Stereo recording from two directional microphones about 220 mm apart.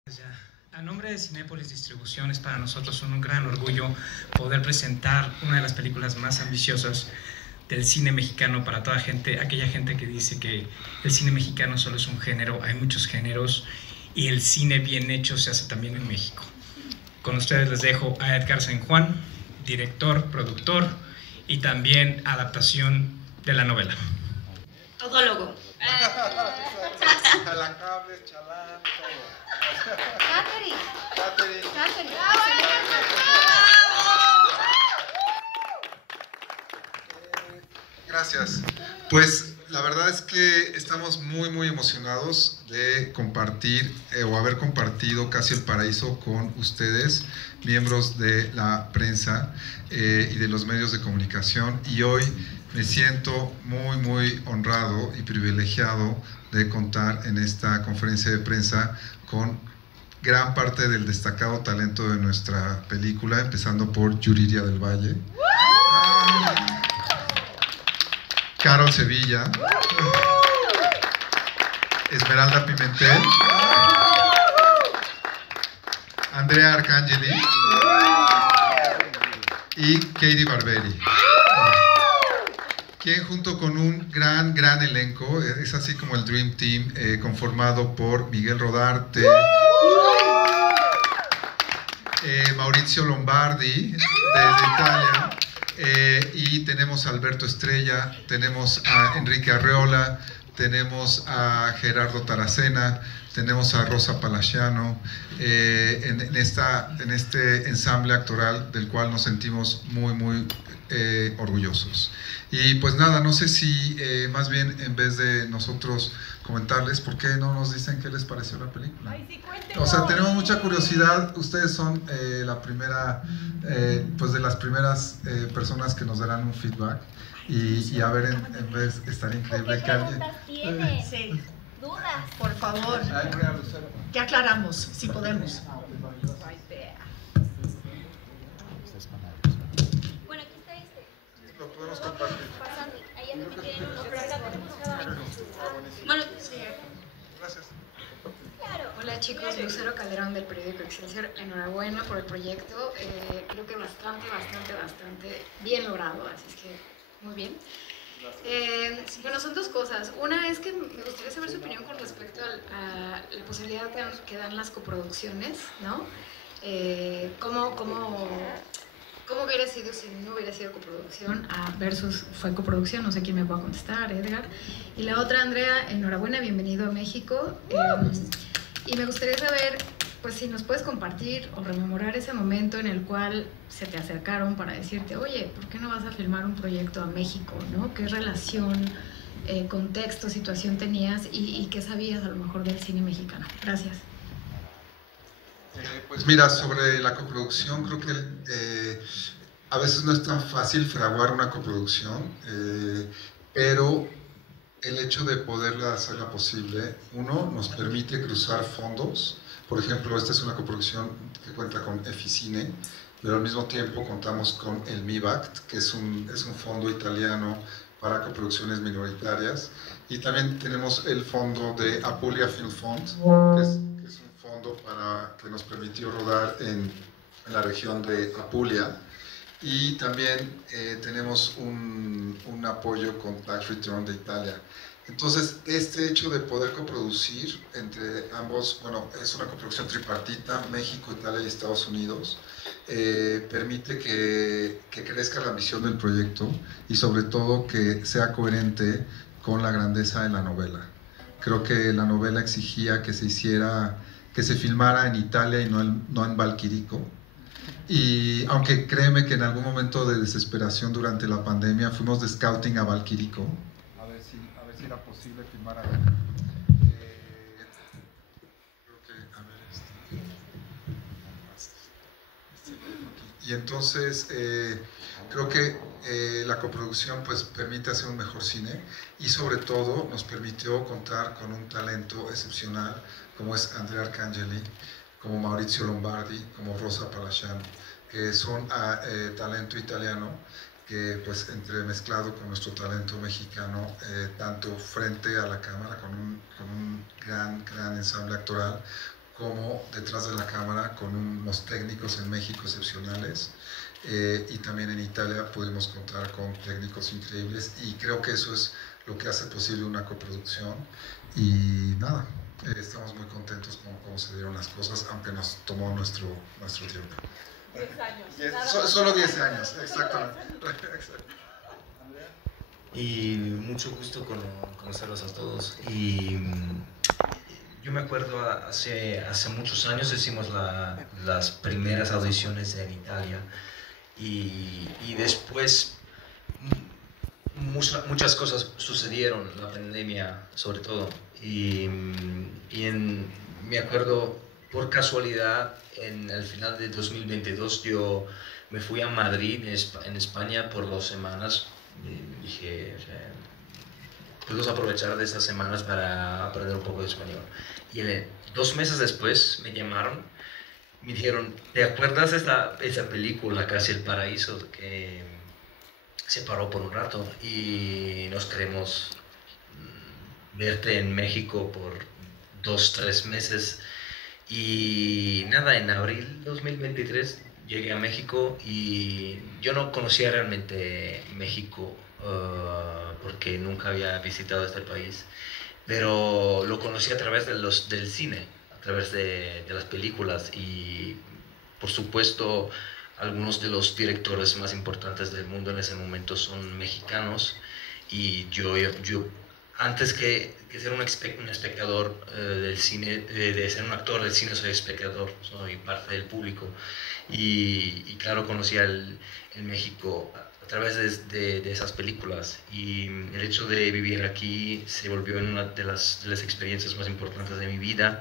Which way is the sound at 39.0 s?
50° right (ahead or behind).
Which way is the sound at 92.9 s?
50° right (ahead or behind).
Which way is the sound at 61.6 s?
50° right (ahead or behind).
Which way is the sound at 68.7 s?
55° right (ahead or behind).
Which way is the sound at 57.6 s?
35° right (ahead or behind).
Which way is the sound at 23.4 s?
50° right (ahead or behind).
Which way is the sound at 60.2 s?
50° right (ahead or behind).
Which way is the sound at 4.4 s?
50° right (ahead or behind).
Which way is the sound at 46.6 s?
55° right (ahead or behind).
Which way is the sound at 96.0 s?
50° right (ahead or behind).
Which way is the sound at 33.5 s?
55° right (ahead or behind).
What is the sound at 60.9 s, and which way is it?
Speech, 35° right (ahead or behind).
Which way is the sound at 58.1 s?
55° right (ahead or behind).